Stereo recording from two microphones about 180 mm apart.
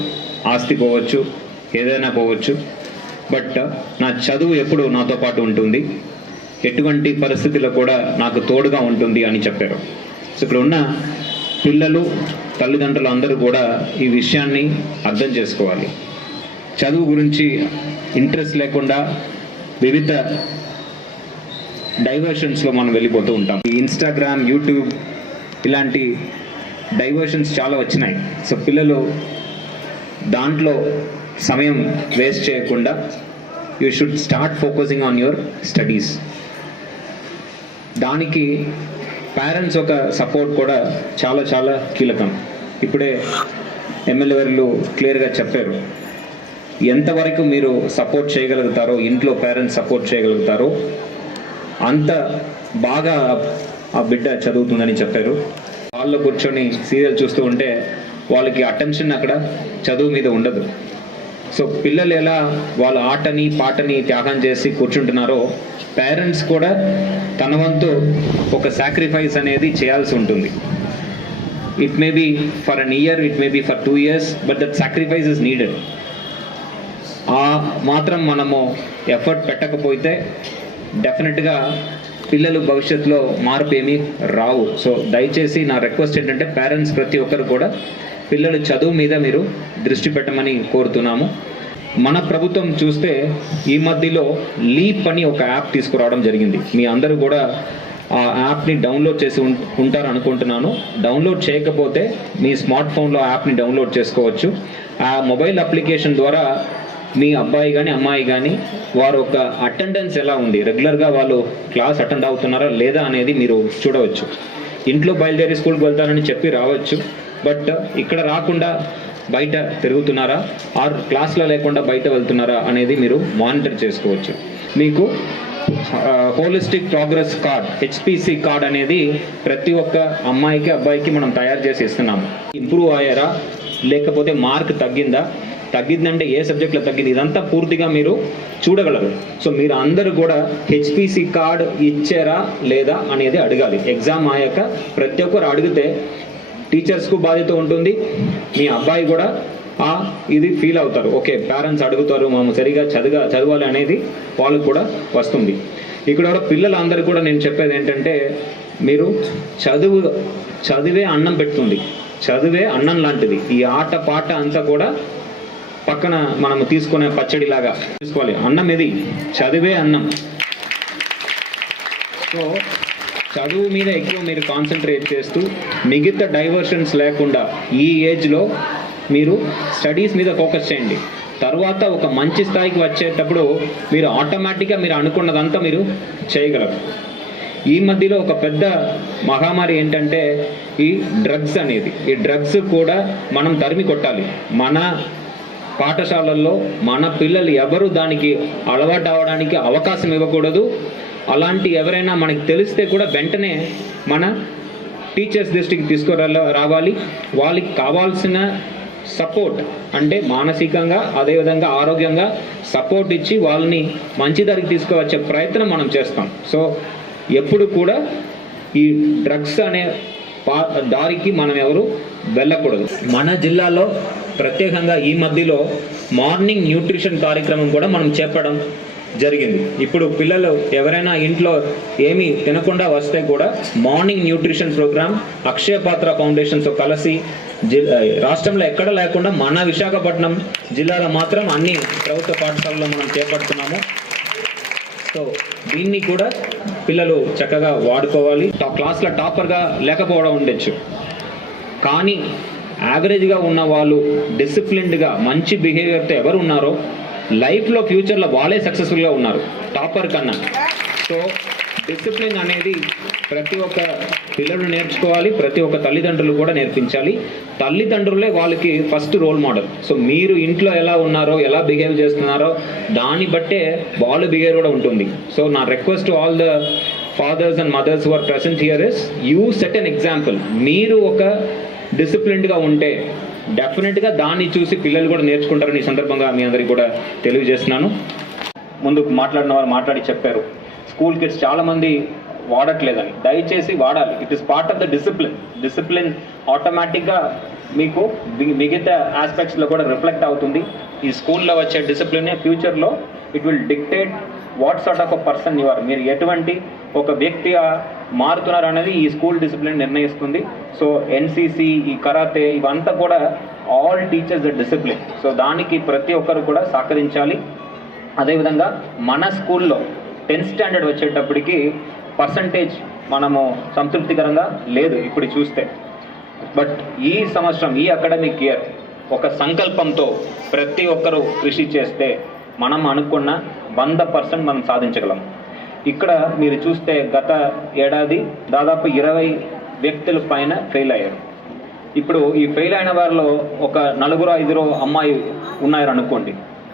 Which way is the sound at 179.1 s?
45° left (ahead or behind).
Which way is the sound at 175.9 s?
40° left (ahead or behind).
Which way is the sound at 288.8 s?
25° left (ahead or behind).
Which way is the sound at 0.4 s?
40° left (ahead or behind).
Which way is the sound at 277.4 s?
40° left (ahead or behind).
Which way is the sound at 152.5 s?
50° left (ahead or behind).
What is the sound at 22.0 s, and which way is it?
A man's voice, 40° left (ahead or behind).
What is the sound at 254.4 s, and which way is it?
A man's voice, 40° left (ahead or behind).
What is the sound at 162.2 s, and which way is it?
Speech, 50° left (ahead or behind).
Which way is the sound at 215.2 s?
45° left (ahead or behind).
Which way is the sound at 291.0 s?
20° left (ahead or behind).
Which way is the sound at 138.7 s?
50° left (ahead or behind).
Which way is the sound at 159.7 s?
45° left (ahead or behind).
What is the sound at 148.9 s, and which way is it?
A man's voice, 55° left (ahead or behind).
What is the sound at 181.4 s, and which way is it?
A man's voice, 40° left (ahead or behind).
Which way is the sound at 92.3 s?
45° left (ahead or behind).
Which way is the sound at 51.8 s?
35° left (ahead or behind).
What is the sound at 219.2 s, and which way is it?
A man's voice, 40° left (ahead or behind).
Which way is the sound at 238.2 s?
40° left (ahead or behind).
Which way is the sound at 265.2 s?
40° left (ahead or behind).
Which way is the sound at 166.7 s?
45° left (ahead or behind).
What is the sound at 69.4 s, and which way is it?
Speech, 45° left (ahead or behind).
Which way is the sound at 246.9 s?
35° left (ahead or behind).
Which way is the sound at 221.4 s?
40° left (ahead or behind).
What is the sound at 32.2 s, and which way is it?
A man's voice, 35° left (ahead or behind).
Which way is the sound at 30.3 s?
35° left (ahead or behind).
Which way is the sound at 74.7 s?
45° left (ahead or behind).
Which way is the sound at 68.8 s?
45° left (ahead or behind).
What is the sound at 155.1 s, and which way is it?
A man's voice, 40° left (ahead or behind).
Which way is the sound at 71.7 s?
45° left (ahead or behind).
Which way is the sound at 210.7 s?
40° left (ahead or behind).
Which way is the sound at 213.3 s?
40° left (ahead or behind).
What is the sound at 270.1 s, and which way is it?
A man's voice, 45° left (ahead or behind).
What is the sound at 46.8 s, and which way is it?
A man's voice, 35° left (ahead or behind).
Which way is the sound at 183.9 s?
40° left (ahead or behind).